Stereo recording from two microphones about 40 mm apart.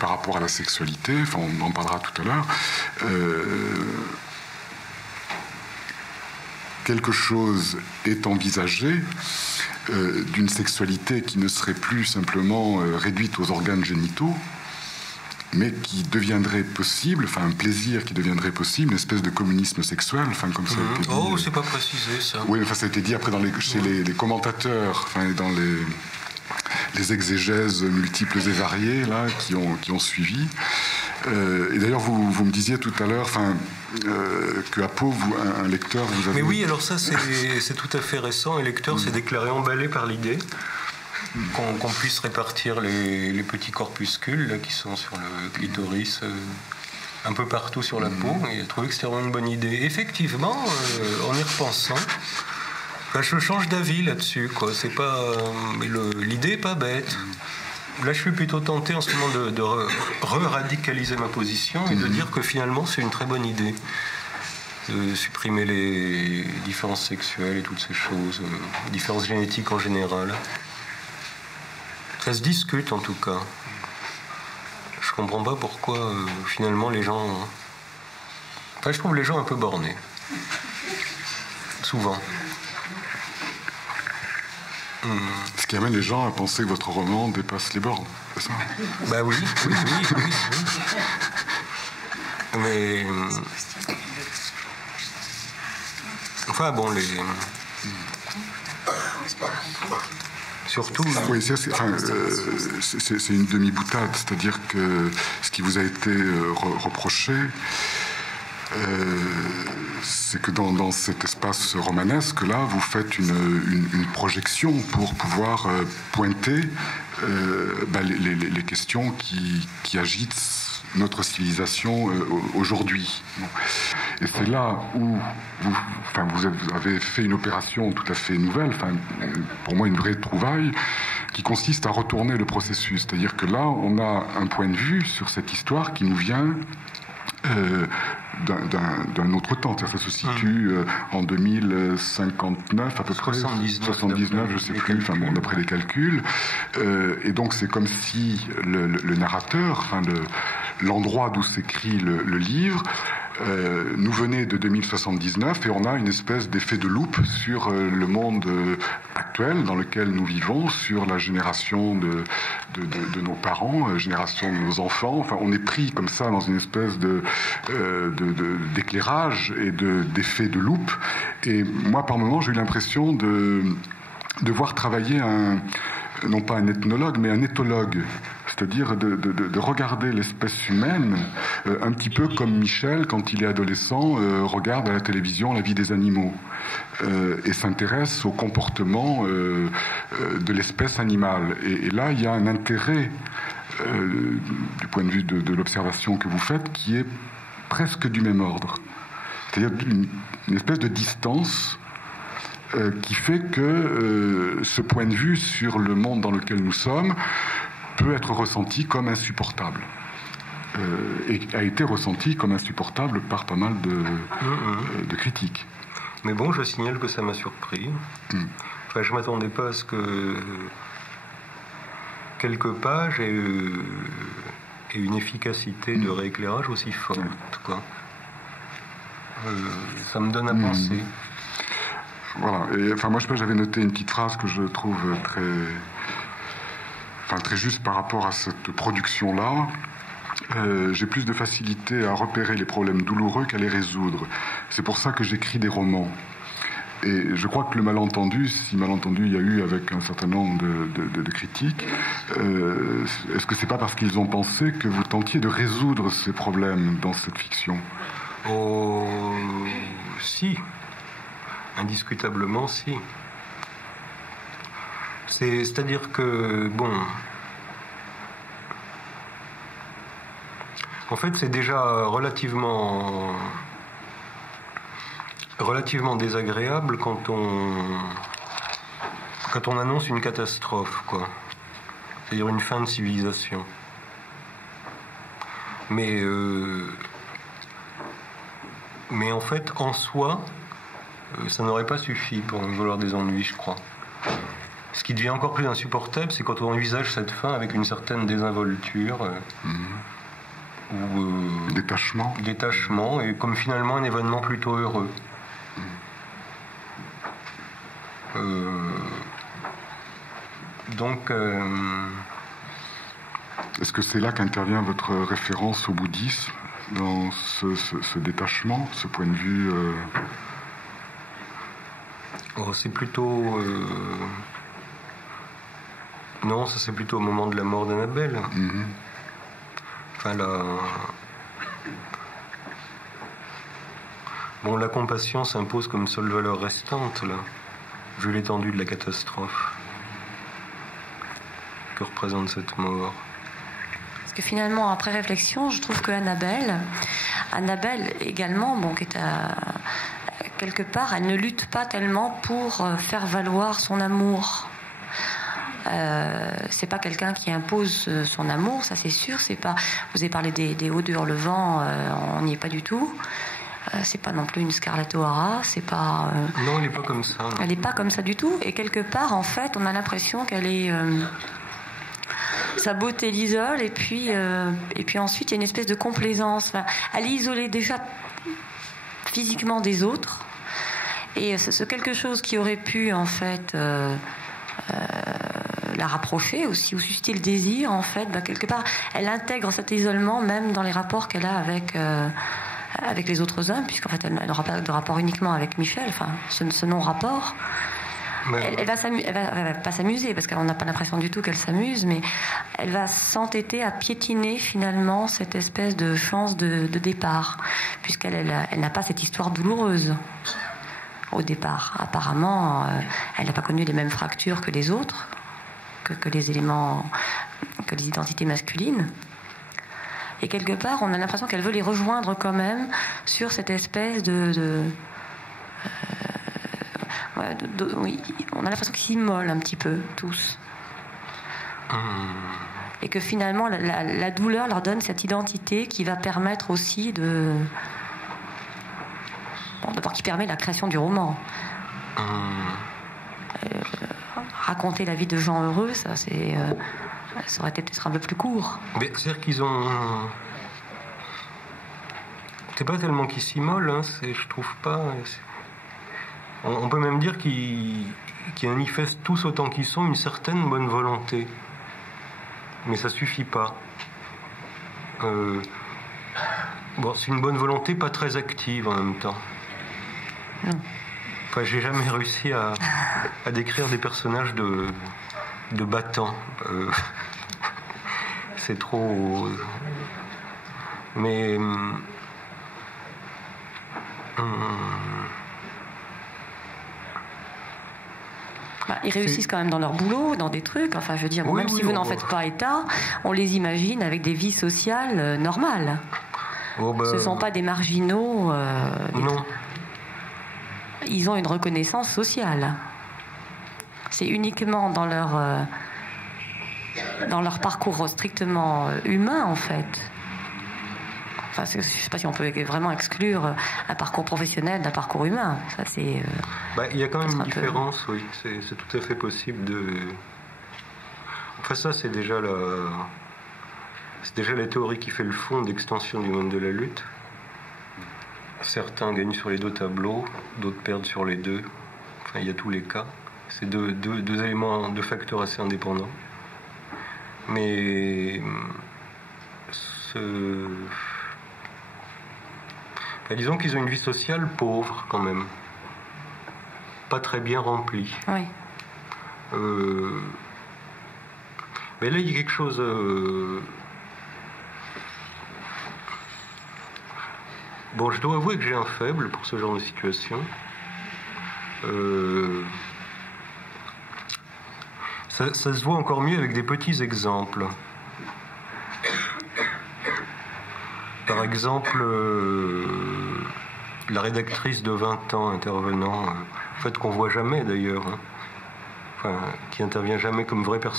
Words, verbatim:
par rapport à la sexualité, enfin on en parlera tout à l'heure, euh, quelque chose est envisagé euh, d'une sexualité qui ne serait plus simplement euh, réduite aux organes génitaux, mais qui deviendrait possible, enfin un plaisir qui deviendrait possible, une espèce de communisme sexuel, enfin comme ça a été dit. Oh, c'est pas précisé ça. Oui, enfin ça a été dit après dans les, chez ouais. les, les commentateurs, enfin dans les, les exégèses multiples et variées là qui ont qui ont suivi. Euh, et d'ailleurs, vous, vous me disiez tout à l'heure, enfin, euh, que à Pau, vous, un, un lecteur, vous avez. Mais oui, alors ça c'est tout à fait récent. Un lecteur mmh. s'est déclaré emballé par l'idée. Qu'on qu'on puisse répartir les, les petits corpuscules là, qui sont sur le clitoris euh, un peu partout sur la mmh. peau, et il a trouvé que c'était vraiment une bonne idée. Effectivement, euh, en y repensant, ben, je change d'avis là-dessus, quoi. C'est pas, euh, mais l'idée est pas bête. Là, je suis plutôt tenté en ce moment de, de re-radicaliser ma position et de mmh. dire que finalement, c'est une très bonne idée de supprimer les différences sexuelles et toutes ces choses, euh, différences génétiques en général. Ça se discute en tout cas. Je comprends pas pourquoi euh, finalement les gens... Enfin, je trouve les gens un peu bornés. Souvent. Hum. Ce qui amène les gens à penser que votre roman dépasse les bornes, c'est ça? Bah oui, oui, oui, oui, oui. Mais... Enfin bon, les... Surtout... Oui, c'est enfin, euh, une demi-boutade, c'est-à-dire que ce qui vous a été euh, reproché, euh, c'est que dans, dans cet espace romanesque-là, vous faites une, une, une projection pour pouvoir euh, pointer euh, bah, les, les, les questions qui, qui agitent notre civilisation euh, aujourd'hui. Et c'est là où vous, enfin, vous avez fait une opération tout à fait nouvelle, enfin, pour moi une vraie trouvaille, qui consiste à retourner le processus. C'est-à-dire que là, on a un point de vue sur cette histoire qui nous vient euh, d'un autre temps. Ça se situe euh, en deux mille cinquante-neuf à peu près, soixante-dix-neuf, je ne sais plus, enfin, bon, d'après les calculs. Euh, et donc c'est comme si le, le, le narrateur, enfin, l'endroit d'où s'écrit le, le livre, Euh, nous venait de deux mille soixante-dix-neuf et on a une espèce d'effet de loupe sur euh, le monde euh, actuel dans lequel nous vivons, sur la génération de, de, de, de nos parents, euh, génération de nos enfants. Enfin, on est pris comme ça dans une espèce de, euh, de, de, d'éclairage et de, d'effet de loupe. Et moi, par moments, j'ai eu l'impression de, de voir travailler un, non pas un ethnologue, mais un éthologue. C'est-à-dire de, de, de regarder l'espèce humaine euh, un petit peu comme Michel, quand il est adolescent, euh, regarde à la télévision la vie des animaux euh, et s'intéresse au comportement euh, euh, de l'espèce animale. Et, et là, il y a un intérêt, euh, du point de vue de, de l'observation que vous faites, qui est presque du même ordre. C'est-à-dire une, une espèce de distance euh, qui fait que euh, ce point de vue sur le monde dans lequel nous sommes peut être ressenti comme insupportable. Euh, et a été ressenti comme insupportable par pas mal de, mmh. de critiques. Mais bon, je signale que ça m'a surpris. Mmh. Enfin, je ne m'attendais pas à ce que quelques pages aient, aient une efficacité mmh. de rééclairage aussi forte. Quoi. Euh, ça me donne à mmh. penser. Voilà. Et, enfin, moi, je sais pas, j'avais noté une petite phrase que je trouve très... Enfin, très juste par rapport à cette production-là. Euh, j'ai plus de facilité à repérer les problèmes douloureux qu'à les résoudre. C'est pour ça que j'écris des romans. Et je crois que le malentendu, si malentendu il y a eu avec un certain nombre de, de, de, de critiques, euh, est-ce que c'est pas parce qu'ils ont pensé que vous tentiez de résoudre ces problèmes dans cette fiction ? Oh, si. Indiscutablement, si. C'est, c'est-à-dire que, bon... En fait, c'est déjà relativement... relativement désagréable quand on... quand on annonce une catastrophe, quoi. C'est-à-dire une fin de civilisation. Mais... Euh... Mais en fait, en soi, ça n'aurait pas suffi pour me vouloir des ennuis, je crois. Ce qui devient encore plus insupportable, c'est quand on envisage cette fin avec une certaine désinvolture, euh, mmh. ou euh, détachement. détachement, et comme finalement un événement plutôt heureux. Mmh. Euh, donc... Euh, Est-ce que c'est là qu'intervient votre référence au bouddhisme, dans ce, ce, ce détachement, ce point de vue euh... oh, c'est plutôt... Euh... Non, ça c'est plutôt au moment de la mort d'Annabelle. Mm-hmm. Enfin, la... Bon, la compassion s'impose comme seule valeur restante, là, vu l'étendue de la catastrophe que représente cette mort. Parce que finalement, après réflexion, je trouve que Annabelle, Annabelle également, bon, qui est à... quelque part, elle ne lutte pas tellement pour faire valoir son amour. Euh, c'est pas quelqu'un qui impose son amour, ça c'est sûr. C'est pas. Vous avez parlé des, des hauts de Hurlevent, euh, on n'y est pas du tout. Euh, c'est pas non plus une Scarlett O'Hara, c'est pas. Euh, non, elle n'est pas comme ça. Non. Elle n'est pas comme ça du tout. Et quelque part, en fait, on a l'impression qu'elle est. Euh, sa beauté l'isole, et puis euh, et puis ensuite il y a une espèce de complaisance. Enfin, elle est isolée déjà physiquement des autres, et c'est, c'est quelque chose qui aurait pu en fait. Euh, euh, la rapprocher aussi, ou susciter le désir, en fait, bah, quelque part, elle intègre cet isolement même dans les rapports qu'elle a avec, euh, avec les autres hommes, puisqu'en fait, elle n'aura pas de rapport uniquement avec Michel, enfin, ce, ce non-rapport. Mais... Elle, elle, va elle, va, elle va pas s'amuser, parce qu'on n'a pas l'impression du tout qu'elle s'amuse, mais elle va s'entêter à piétiner, finalement, cette espèce de chance de, de départ, puisqu'elle elle, elle n'a pas cette histoire douloureuse. Au départ, apparemment, euh, elle n'a pas connu les mêmes fractures que les autres, que, que les éléments, que les identités masculines. Et quelque part, on a l'impression qu'elle veut les rejoindre quand même sur cette espèce de... de, euh, ouais, de, de oui, on a l'impression qu'ils s'immolent un petit peu, tous. Mmh. Et que finalement, la, la, la douleur leur donne cette identité qui va permettre aussi de... Bon, d'abord qui permet la création du roman. Mmh. Euh, raconter la vie de gens heureux, ça, c'est, euh, ça aurait été peut-être un peu plus court. Mais c'est-à-dire qu'ils ont... C'est pas tellement qu'ils s'immolent, hein, c'est, je trouve pas... On, on peut même dire qu'ils, qu'ils manifestent tous autant qu'ils sont une certaine bonne volonté. Mais ça suffit pas. Euh... Bon, c'est une bonne volonté pas très active en même temps. Non. Enfin, j'ai jamais réussi à, à décrire des personnages de, de battants. Euh, c'est trop... Mais... Hum, bah, ils réussissent c'est... quand même dans leur boulot, dans des trucs. Enfin, je veux dire, oui, même oui, si vous n'en va... faites pas état, on les imagine avec des vies sociales euh, normales. Oh bah... Ce ne sont pas des marginaux. Euh, des... Non. Ils ont une reconnaissance sociale. C'est uniquement dans leur, euh, dans leur parcours strictement humain, en fait. Enfin, je ne sais pas si on peut vraiment exclure un parcours professionnel d'un parcours humain. Ça, c'est. Euh, bah, il y a quand même une différence, peu... oui. C'est, c'est tout à fait possible de. Enfin, ça, c'est déjà la. C'est déjà la théorie qui fait le fond d'extension du monde de la lutte. Certains gagnent sur les deux tableaux, d'autres perdent sur les deux. Enfin, il y a tous les cas. C'est deux, deux, deux éléments, deux facteurs assez indépendants. Mais ce... ben, disons qu'ils ont une vie sociale pauvre quand même, pas très bien remplie. Oui. Euh... Mais là, il y a quelque chose. Euh... Bon, je dois avouer que j'ai un faible pour ce genre de situation. Euh... Ça, ça se voit encore mieux avec des petits exemples. Par exemple, euh, la rédactrice de vingt ans intervenant, euh, en fait qu'on voit jamais d'ailleurs, hein, enfin, qui intervient jamais comme vraie personne.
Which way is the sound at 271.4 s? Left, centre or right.
Left.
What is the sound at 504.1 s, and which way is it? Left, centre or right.
Speech, left.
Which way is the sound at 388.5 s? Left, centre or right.
Left.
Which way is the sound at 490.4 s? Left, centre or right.
Left.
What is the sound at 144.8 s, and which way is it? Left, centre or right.
Speech, left.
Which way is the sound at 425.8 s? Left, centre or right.
Left.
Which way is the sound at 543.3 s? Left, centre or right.
Left.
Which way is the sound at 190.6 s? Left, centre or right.
Left.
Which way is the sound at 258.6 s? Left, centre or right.
Left.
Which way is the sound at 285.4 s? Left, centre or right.
Left.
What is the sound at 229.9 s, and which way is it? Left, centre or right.
Speech, left.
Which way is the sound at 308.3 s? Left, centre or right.
Left.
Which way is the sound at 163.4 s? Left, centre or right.
Left.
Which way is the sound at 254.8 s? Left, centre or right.
Left.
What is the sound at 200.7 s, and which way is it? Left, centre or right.
Speech, left.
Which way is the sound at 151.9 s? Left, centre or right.
Left.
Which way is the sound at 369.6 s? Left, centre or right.
Left.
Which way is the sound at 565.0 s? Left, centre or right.
Left.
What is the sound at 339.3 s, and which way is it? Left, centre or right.
Speech, left.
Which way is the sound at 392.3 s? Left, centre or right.
Left.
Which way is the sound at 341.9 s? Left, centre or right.
Left.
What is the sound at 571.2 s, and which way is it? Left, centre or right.
Speech, left.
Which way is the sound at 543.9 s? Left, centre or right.
Left.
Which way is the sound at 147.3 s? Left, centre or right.
Left.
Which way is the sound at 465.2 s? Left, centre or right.
Left.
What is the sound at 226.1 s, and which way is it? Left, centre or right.
Speech, left.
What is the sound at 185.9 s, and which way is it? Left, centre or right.
Speech, left.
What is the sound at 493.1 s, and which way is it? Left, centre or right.
Speech, left.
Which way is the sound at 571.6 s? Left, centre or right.
Left.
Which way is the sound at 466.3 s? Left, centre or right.
Left.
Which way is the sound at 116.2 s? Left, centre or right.
Centre.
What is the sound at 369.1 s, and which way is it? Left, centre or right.
Speech, left.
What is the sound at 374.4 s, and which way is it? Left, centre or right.
Speech, left.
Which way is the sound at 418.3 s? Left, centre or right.
Left.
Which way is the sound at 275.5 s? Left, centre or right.
Left.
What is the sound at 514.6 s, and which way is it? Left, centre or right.
Speech, left.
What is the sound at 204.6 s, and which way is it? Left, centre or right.
Speech, left.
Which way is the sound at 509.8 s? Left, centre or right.
Left.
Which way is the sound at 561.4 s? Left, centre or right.
Left.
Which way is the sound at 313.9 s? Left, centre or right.
Left.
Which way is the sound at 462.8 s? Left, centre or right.
Left.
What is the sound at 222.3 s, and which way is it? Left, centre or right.
Speech, left.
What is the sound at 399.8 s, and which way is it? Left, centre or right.
Speech, left.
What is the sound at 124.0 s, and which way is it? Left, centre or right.
Speech, left.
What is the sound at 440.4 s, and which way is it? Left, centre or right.
A woman's voice, left.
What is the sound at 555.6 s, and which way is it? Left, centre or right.
Vehicle, left.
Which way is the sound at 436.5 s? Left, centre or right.
Left.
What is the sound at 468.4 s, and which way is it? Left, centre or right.
Speech, left.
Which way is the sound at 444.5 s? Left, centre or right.
Left.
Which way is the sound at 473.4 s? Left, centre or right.
Left.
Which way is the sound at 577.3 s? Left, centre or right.
Left.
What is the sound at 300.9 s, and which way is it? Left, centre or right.
Speech, left.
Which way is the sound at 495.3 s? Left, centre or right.
Left.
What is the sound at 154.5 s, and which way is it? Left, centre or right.
Speech, left.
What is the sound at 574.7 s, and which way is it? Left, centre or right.
Speech, left.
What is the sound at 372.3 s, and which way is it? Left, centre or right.
Speech, left.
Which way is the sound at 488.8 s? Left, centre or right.
Left.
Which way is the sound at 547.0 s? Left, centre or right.
Left.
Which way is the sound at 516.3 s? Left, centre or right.
Left.